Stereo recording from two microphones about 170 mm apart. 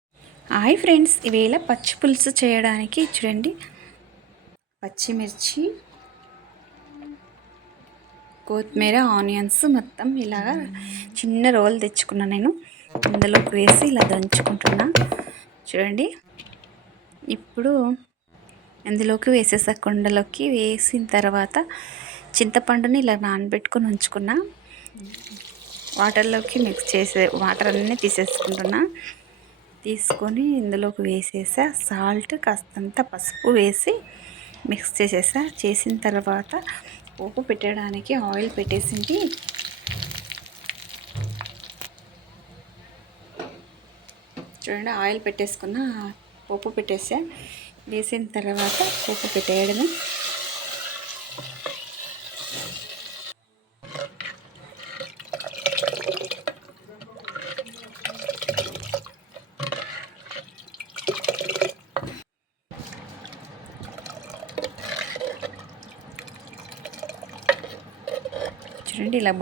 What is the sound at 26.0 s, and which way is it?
Speech, 70° right (ahead or behind).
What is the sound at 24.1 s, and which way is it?
Speech, 80° right.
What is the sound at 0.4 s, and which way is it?
A woman's voice, 55° right (ahead or behind).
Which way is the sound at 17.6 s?
60° right (ahead or behind).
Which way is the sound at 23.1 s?
55° right (ahead or behind).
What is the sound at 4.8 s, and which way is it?
A woman's voice, 65° right (ahead or behind).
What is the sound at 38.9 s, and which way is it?
Frying, 30° right (ahead or behind).